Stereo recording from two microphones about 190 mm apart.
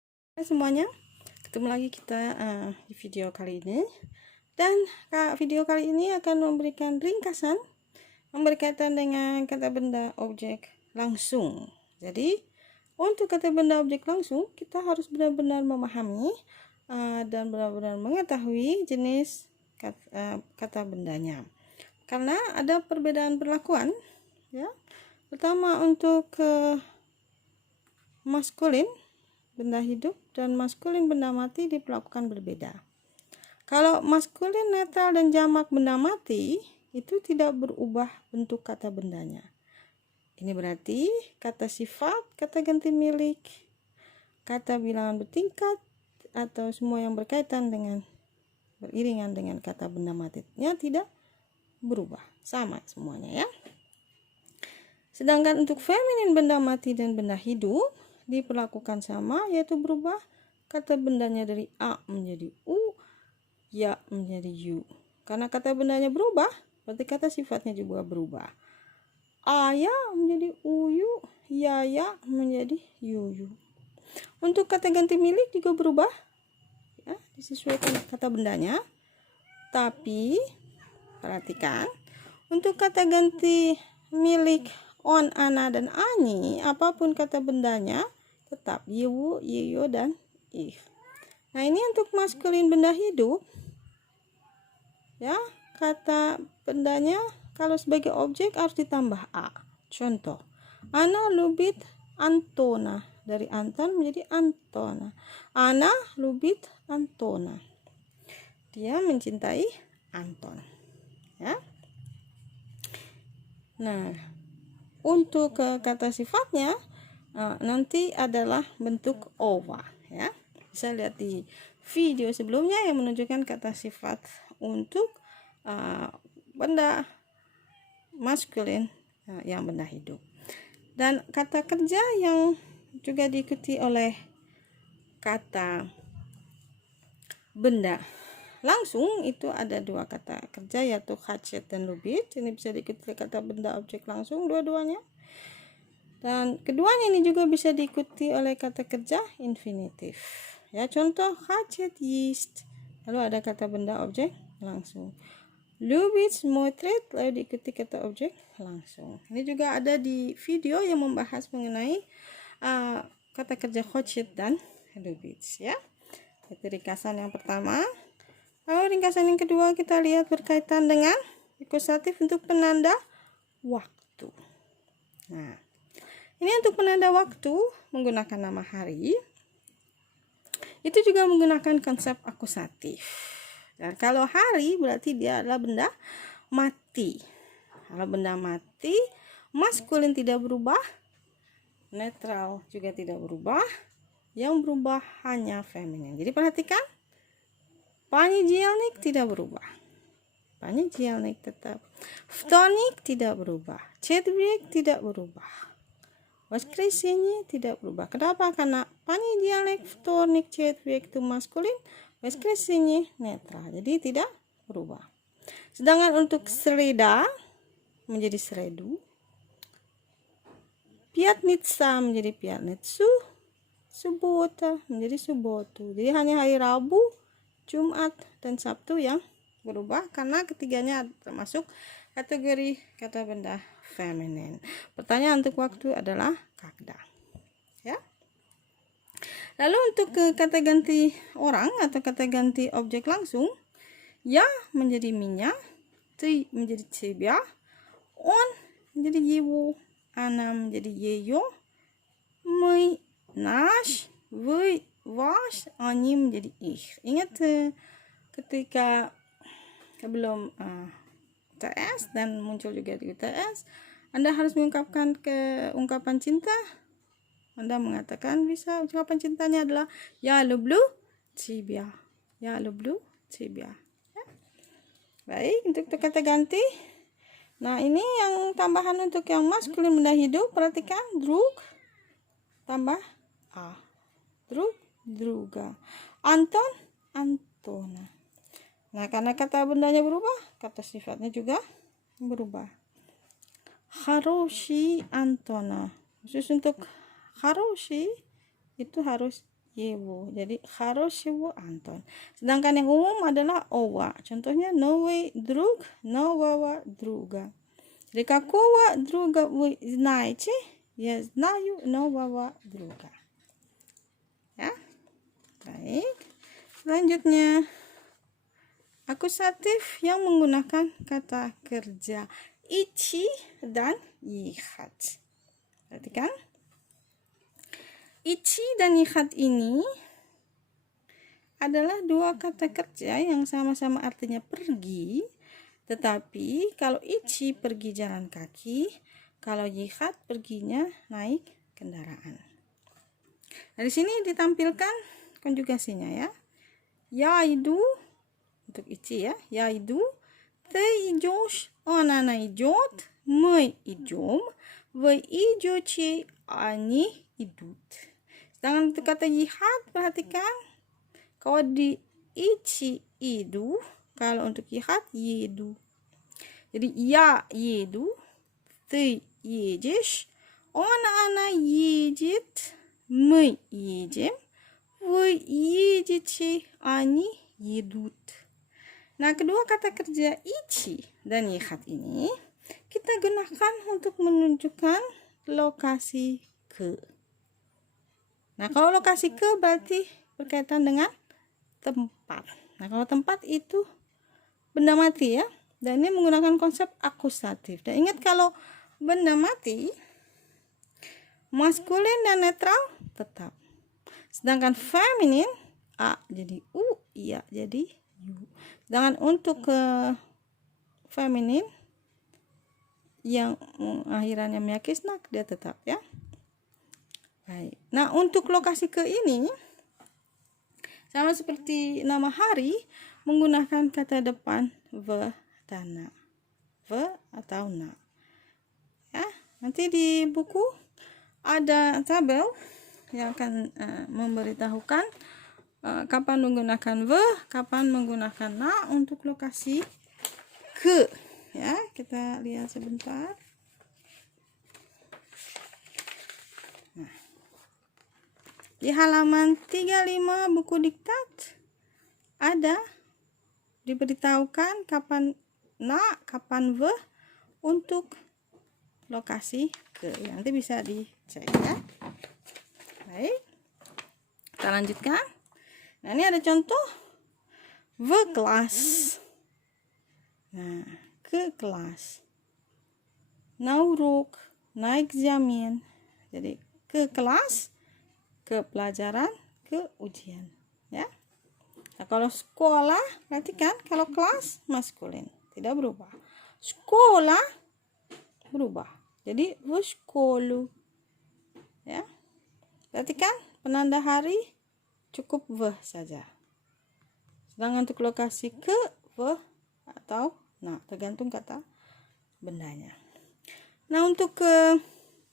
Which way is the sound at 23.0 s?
45° left (ahead or behind).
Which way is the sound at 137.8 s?
40° left (ahead or behind).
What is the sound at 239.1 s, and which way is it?
Speech, 45° left (ahead or behind).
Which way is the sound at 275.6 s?
35° left (ahead or behind).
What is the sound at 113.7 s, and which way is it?
A woman's voice, 35° left (ahead or behind).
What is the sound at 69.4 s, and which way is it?
A woman's voice, 35° left (ahead or behind).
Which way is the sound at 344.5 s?
55° left (ahead or behind).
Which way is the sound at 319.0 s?
45° left (ahead or behind).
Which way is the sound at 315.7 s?
45° left (ahead or behind).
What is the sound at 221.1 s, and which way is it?
Speech, 35° left (ahead or behind).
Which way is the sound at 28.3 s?
35° left (ahead or behind).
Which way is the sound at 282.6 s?
30° left (ahead or behind).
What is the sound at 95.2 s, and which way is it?
Speech, 35° left (ahead or behind).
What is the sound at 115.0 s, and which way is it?
Speech, 25° left (ahead or behind).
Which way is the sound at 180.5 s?
35° left (ahead or behind).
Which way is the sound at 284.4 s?
30° left (ahead or behind).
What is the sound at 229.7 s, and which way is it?
Speech, 45° left (ahead or behind).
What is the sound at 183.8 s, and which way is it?
Speech, 40° left (ahead or behind).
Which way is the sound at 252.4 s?
40° left (ahead or behind).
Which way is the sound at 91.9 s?
30° left (ahead or behind).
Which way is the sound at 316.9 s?
55° left (ahead or behind).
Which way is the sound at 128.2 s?
40° left (ahead or behind).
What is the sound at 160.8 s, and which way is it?
A woman's voice, 45° left (ahead or behind).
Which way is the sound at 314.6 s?
50° left (ahead or behind).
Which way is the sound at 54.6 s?
35° left (ahead or behind).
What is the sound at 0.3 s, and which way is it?
Speech, 40° left (ahead or behind).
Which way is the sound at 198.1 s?
40° left (ahead or behind).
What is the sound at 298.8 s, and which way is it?
Speech, 35° left (ahead or behind).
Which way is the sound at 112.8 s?
35° left (ahead or behind).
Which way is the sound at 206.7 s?
35° left (ahead or behind).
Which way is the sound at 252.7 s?
45° left (ahead or behind).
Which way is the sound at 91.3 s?
35° left (ahead or behind).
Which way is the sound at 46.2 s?
35° left (ahead or behind).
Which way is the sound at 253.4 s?
45° left (ahead or behind).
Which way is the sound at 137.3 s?
35° left (ahead or behind).